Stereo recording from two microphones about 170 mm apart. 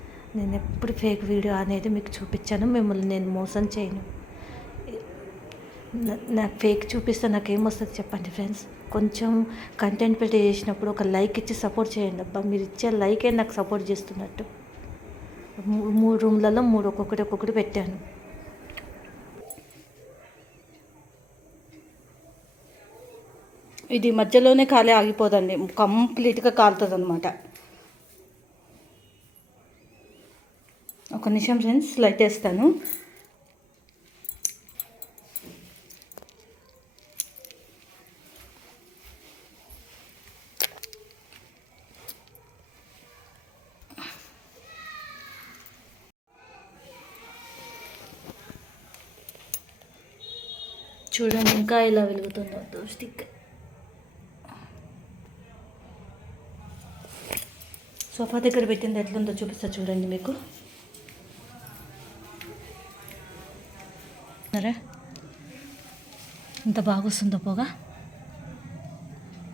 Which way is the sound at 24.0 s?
5° left (ahead or behind).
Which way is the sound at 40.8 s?
20° left (ahead or behind).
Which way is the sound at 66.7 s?
Centre (ahead or behind).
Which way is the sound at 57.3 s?
55° right (ahead or behind).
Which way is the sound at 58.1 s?
10° right (ahead or behind).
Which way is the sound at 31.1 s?
15° left (ahead or behind).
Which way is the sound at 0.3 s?
5° left (ahead or behind).